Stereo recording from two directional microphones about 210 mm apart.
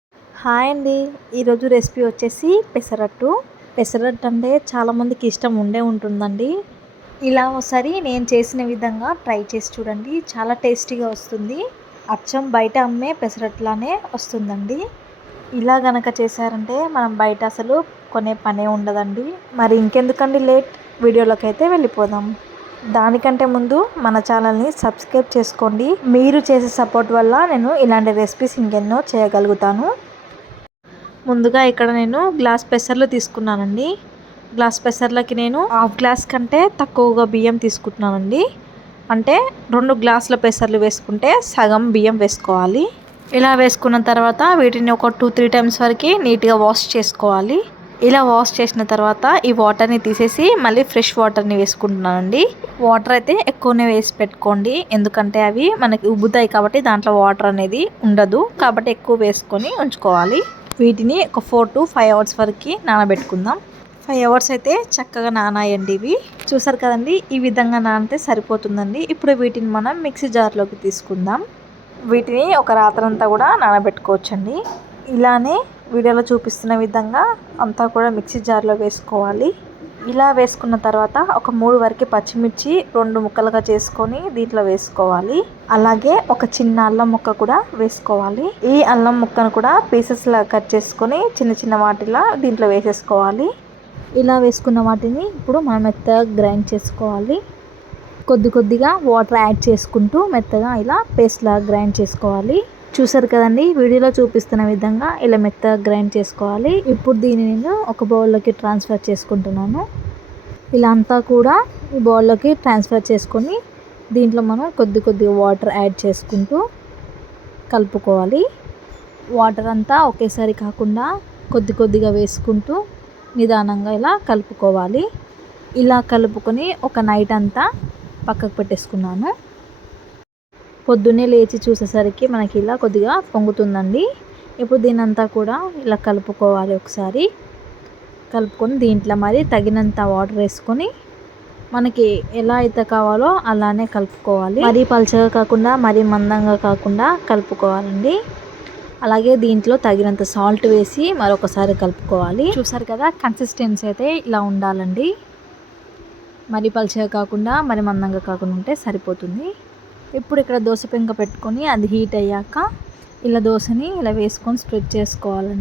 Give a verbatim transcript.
Hi అండి. ఈరోజు recipe వచ్చేసి పెసరట్టు. పెసరట్టు అంటే చాలామందికి ఇష్టం ఉండే ఉంటుందండి. ఇలా ఒకసారి నేను చేసిన విధంగా ట్రై చేసి చూడండి, చాలా టేస్టీగా వస్తుంది. అచ్చం బయట అమ్మే పెసరట్లానే వస్తుందండి. ఇలా గనక చేశారంటే మనం బయట అసలు కొనే పనే ఉండదండి. మరి ఇంకెందుకండి లేట్, వీడియోలోకి అయితే వెళ్ళిపోదాం. దానికంటే ముందు మన ఛానల్ని సబ్స్క్రైబ్ చేసుకోండి. మీరు చేసే సపోర్ట్ వల్ల నేను ఇలాంటి రెసిపీస్ ఇంకెన్నో చేయగలుగుతాను. ముందుగా ఇక్కడ నేను గ్లాస్ పెసర్లు తీసుకున్నానండి. గ్లాస్ పెసర్లకి నేను హాఫ్ గ్లాస్ కంటే తక్కువగా బియ్యం తీసుకుంటున్నానండి. అంటే రెండు గ్లాసుల పెసర్లు వేసుకుంటే సగం బియ్యం వేసుకోవాలి. ఇలా వేసుకున్న తర్వాత వీటిని ఒక టూ త్రీ టైమ్స్ వరకు నీట్గా వాష్ చేసుకోవాలి. ఇలా వాష్ చేసిన తర్వాత ఈ వాటర్ని తీసేసి మళ్ళీ ఫ్రెష్ వాటర్ని వేసుకుంటున్నానండి. వాటర్ అయితే ఎక్కువనే వేసి పెట్టుకోండి, ఎందుకంటే అవి మనకి ఉబ్బుతాయి కాబట్టి దాంట్లో వాటర్ అనేది ఉండదు, కాబట్టి ఎక్కువ వేసుకొని ఉంచుకోవాలి. వీటిని ఒక ఫోర్ టు ఫైవ్ అవర్స్ వరకు నానబెట్టుకుందాం. ఫైవ్ అవర్స్ అయితే చక్కగా నానాయండి. ఇవి చూసారు కదండి, ఈ విధంగా నానితే సరిపోతుందండి. ఇప్పుడు వీటిని మనం మిక్సీ జార్లోకి తీసుకుందాం. వీటిని ఒక రాత్రంతా కూడా నానబెట్టుకోవచ్చండి. ఇలానే వీడియోలో చూపిస్తున్న విధంగా అంతా కూడా మిక్సీ జార్లో వేసుకోవాలి. ఇలా వేసుకున్న తర్వాత ఒక మూడు వరకు పచ్చిమిర్చి రెండు ముక్కలుగా చేసుకొని దీంట్లో వేసుకోవాలి. అలాగే ఒక చిన్న అల్లం ముక్క కూడా వేసుకోవాలి. ఈ అల్లం ముక్కను కూడా పీసెస్ లా కట్ చేసుకొని చిన్న చిన్న వాటిలా దీంట్లో వేసేసుకోవాలి. ఇలా వేసుకున్న వాటిని ఇప్పుడు మనం మెత్తగా గ్రైండ్ చేసుకోవాలి. కొద్ది కొద్దిగా వాటర్ యాడ్ చేసుకుంటూ మెత్తగా ఇలా పేస్ట్ లా గ్రైండ్ చేసుకోవాలి. చూసారు కదండి, వీడియోలో చూపిస్తున్న విధంగా ఇలా మెత్తగా గ్రైండ్ చేసుకోవాలి. ఇప్పుడు దీన్ని నేను ఒక బౌల్లోకి ట్రాన్స్ఫర్ చేసుకుంటున్నాను. ఇలా అంతా కూడా ఈ బౌల్లోకి ట్రాన్స్ఫర్ చేసుకొని దీంట్లో మనం కొద్ది కొద్దిగా వాటర్ యాడ్ చేసుకుంటూ కలుపుకోవాలి. వాటర్ అంతా ఒకేసారి కాకుండా కొద్ది కొద్దిగా వేసుకుంటూ నిదానంగా ఇలా కలుపుకోవాలి. ఇలా కలుపుకొని ఒక నైట్ అంతా పక్కకు పెట్టేసుకున్నాను. పొద్దున్నే లేచి చూసేసరికి మనకి ఇలా కొద్దిగా పొంగుతుందండి. ఇప్పుడు దీని అంతా కూడా ఇలా కలుపుకోవాలి. ఒకసారి కలుపుకొని దీంట్లో మరి తగినంత వాటర్ వేసుకొని మనకి ఎలా అయితే కావాలో అలానే కలుపుకోవాలి. మరీ పల్చగా కాకుండా మరీ మందంగా కాకుండా కలుపుకోవాలండి. అలాగే దీంట్లో తగినంత సాల్ట్ వేసి మరొకసారి కలుపుకోవాలి. చూసారు కదా, కన్సిస్టెన్సీ అయితే ఇలా ఉండాలండి. మరీ పల్చగా కాకుండా మరి మందంగా కాకుండా ఉంటే సరిపోతుంది. ఇప్పుడు ఇక్కడ దోశ పెంక పెట్టుకొని అది హీట్ అయ్యాక ఇలా దోశని ఇలా వేసుకొని స్ప్రెడ్ చేసుకోవాలండి.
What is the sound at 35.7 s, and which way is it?
Speech, 10° right (ahead or behind).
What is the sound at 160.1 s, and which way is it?
A woman's voice, 15° right (ahead or behind).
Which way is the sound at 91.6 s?
5° left (ahead or behind).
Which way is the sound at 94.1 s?
15° right (ahead or behind).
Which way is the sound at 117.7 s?
10° right (ahead or behind).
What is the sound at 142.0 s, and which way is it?
A woman's voice, centre (ahead or behind).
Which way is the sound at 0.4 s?
10° right (ahead or behind).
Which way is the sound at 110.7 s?
15° right (ahead or behind).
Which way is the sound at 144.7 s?
10° right (ahead or behind).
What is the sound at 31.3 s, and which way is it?
Speech, 5° right (ahead or behind).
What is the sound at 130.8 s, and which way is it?
Speech, 5° right (ahead or behind).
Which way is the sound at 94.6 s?
10° right (ahead or behind).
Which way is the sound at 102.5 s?
10° right (ahead or behind).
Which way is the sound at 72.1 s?
5° right (ahead or behind).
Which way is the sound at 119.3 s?
10° right (ahead or behind).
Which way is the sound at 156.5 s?
5° right (ahead or behind).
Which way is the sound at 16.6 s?
20° right (ahead or behind).